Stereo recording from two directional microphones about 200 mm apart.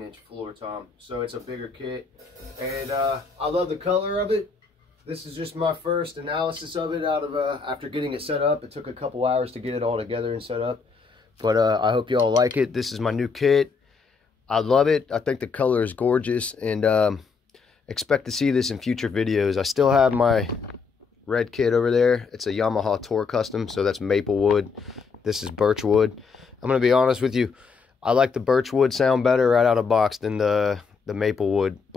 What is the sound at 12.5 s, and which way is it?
Speech, centre (ahead or behind).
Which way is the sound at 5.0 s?
30° right (ahead or behind).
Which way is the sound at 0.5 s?
25° right (ahead or behind).